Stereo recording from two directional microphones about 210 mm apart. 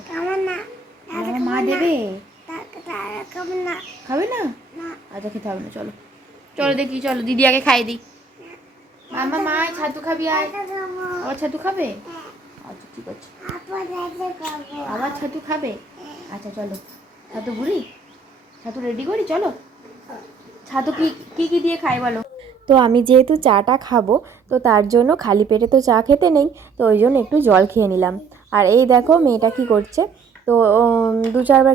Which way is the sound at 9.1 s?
10° right (ahead or behind).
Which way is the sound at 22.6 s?
25° right (ahead or behind).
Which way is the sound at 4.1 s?
15° right (ahead or behind).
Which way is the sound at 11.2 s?
10° right (ahead or behind).